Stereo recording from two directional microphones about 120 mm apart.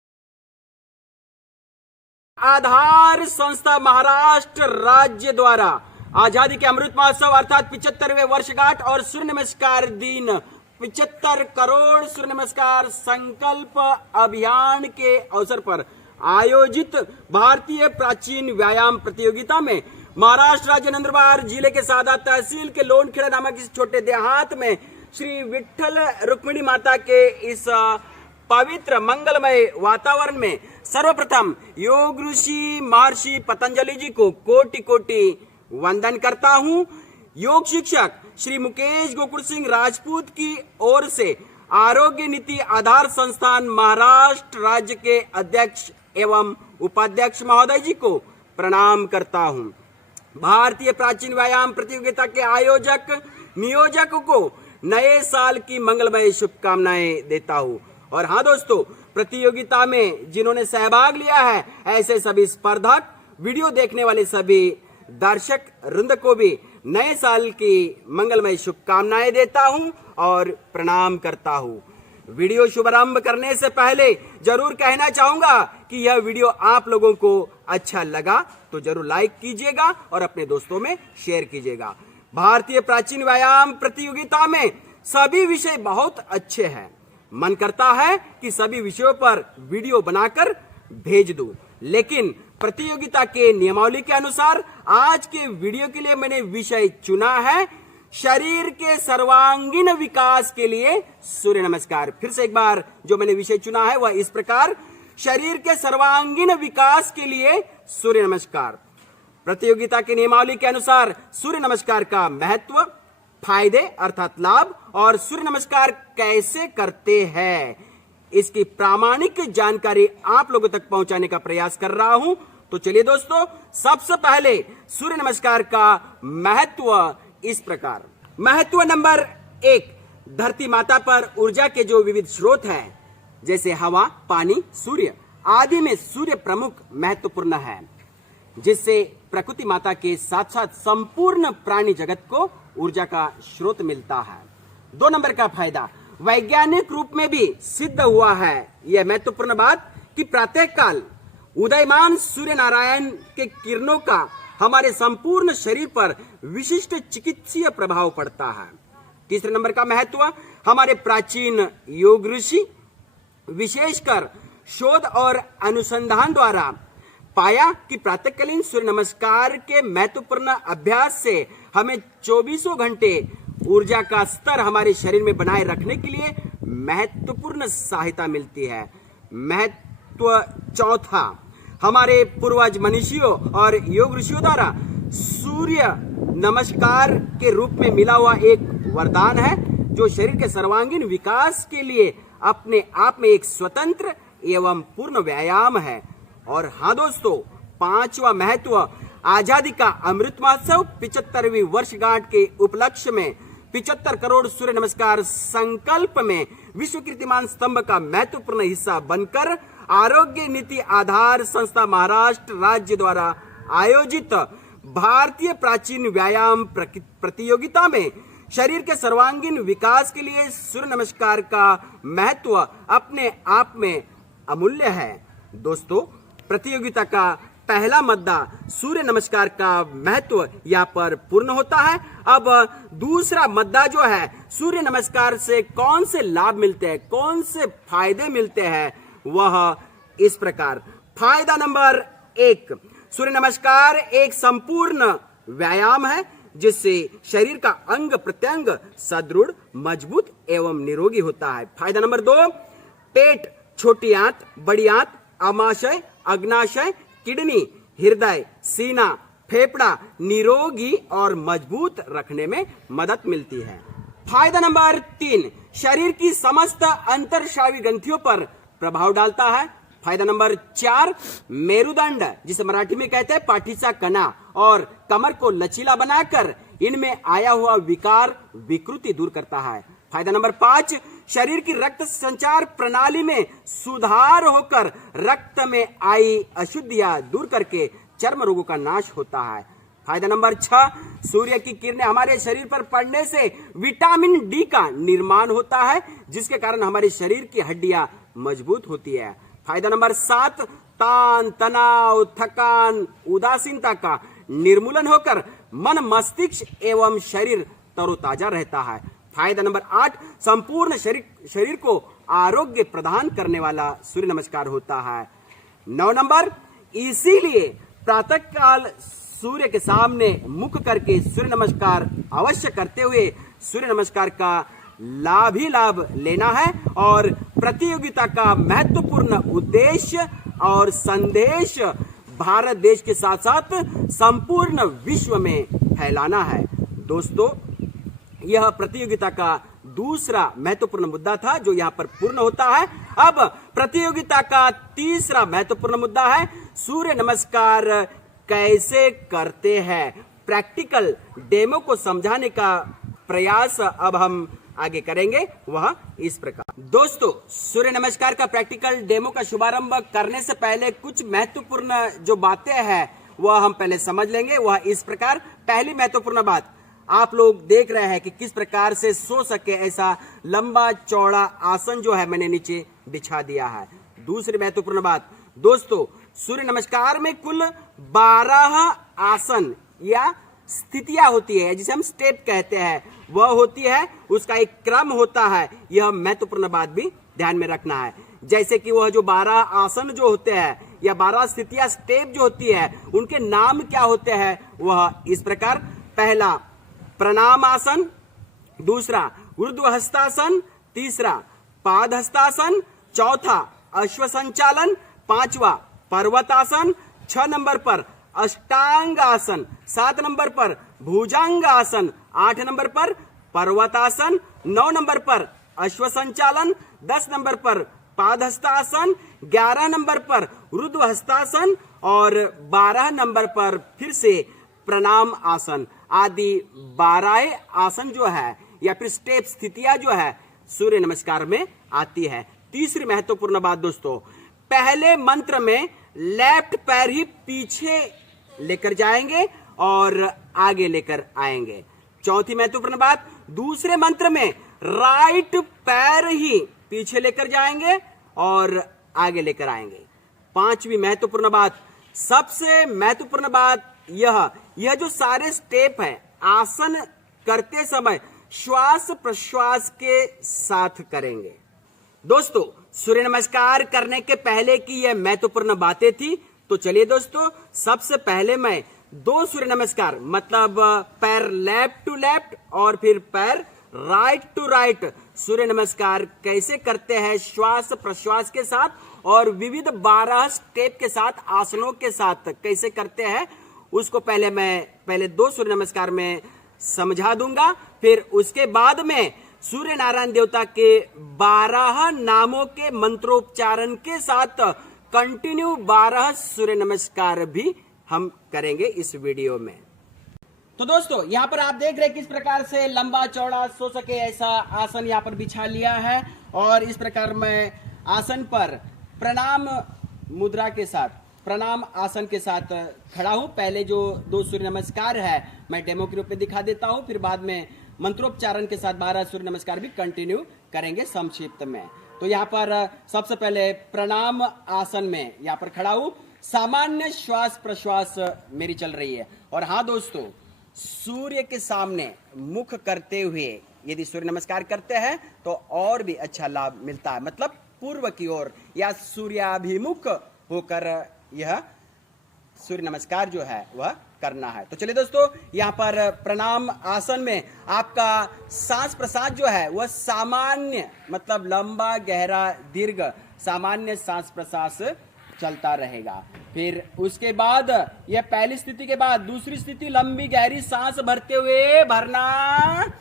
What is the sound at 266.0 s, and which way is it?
A man's voice, 20° right (ahead or behind).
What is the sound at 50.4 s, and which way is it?
A man's voice, 25° right (ahead or behind).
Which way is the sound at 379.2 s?
15° right (ahead or behind).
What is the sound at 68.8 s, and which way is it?
A man's voice, 5° right (ahead or behind).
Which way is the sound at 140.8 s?
25° right (ahead or behind).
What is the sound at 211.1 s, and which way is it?
A man's voice, 15° right (ahead or behind).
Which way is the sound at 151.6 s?
25° right (ahead or behind).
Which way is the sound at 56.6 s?
15° right (ahead or behind).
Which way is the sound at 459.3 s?
10° right (ahead or behind).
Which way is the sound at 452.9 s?
20° right (ahead or behind).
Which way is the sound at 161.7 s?
15° right (ahead or behind).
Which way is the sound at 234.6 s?
20° right (ahead or behind).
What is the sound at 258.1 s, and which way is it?
A man's voice, 20° right (ahead or behind).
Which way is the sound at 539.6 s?
25° right (ahead or behind).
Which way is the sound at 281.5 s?
20° right (ahead or behind).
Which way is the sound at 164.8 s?
30° right (ahead or behind).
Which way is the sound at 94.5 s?
20° right (ahead or behind).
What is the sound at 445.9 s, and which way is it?
A man's voice, 15° right (ahead or behind).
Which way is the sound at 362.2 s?
15° right (ahead or behind).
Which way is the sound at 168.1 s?
25° right (ahead or behind).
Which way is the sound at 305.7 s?
20° right (ahead or behind).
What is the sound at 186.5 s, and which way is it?
A man's voice, 30° right (ahead or behind).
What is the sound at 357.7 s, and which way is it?
A man's voice, 15° right (ahead or behind).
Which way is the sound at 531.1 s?
30° right (ahead or behind).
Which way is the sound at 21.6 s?
25° right (ahead or behind).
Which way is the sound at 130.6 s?
20° right (ahead or behind).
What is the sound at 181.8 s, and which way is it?
A man's voice, 25° right (ahead or behind).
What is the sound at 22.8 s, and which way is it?
A man's voice, 35° right (ahead or behind).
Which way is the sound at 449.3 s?
15° right (ahead or behind).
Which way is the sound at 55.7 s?
30° right (ahead or behind).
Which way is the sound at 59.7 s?
30° right (ahead or behind).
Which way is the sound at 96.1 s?
20° right (ahead or behind).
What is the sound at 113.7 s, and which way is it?
A man's voice, 20° right (ahead or behind).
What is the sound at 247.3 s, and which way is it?
A man's voice, 15° right (ahead or behind).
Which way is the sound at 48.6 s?
5° right (ahead or behind).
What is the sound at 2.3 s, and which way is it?
A man's voice, 30° right (ahead or behind).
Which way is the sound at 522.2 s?
40° right (ahead or behind).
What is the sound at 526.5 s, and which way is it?
A man's voice, 45° right (ahead or behind).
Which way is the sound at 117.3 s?
20° right (ahead or behind).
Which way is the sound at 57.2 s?
5° right (ahead or behind).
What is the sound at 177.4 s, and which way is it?
A man's voice, 20° right (ahead or behind).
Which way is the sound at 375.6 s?
20° right (ahead or behind).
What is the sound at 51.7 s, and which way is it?
Speech, 10° right (ahead or behind).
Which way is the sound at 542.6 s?
25° right (ahead or behind).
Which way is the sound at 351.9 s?
15° right (ahead or behind).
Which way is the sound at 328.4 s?
20° right (ahead or behind).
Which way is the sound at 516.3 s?
40° right (ahead or behind).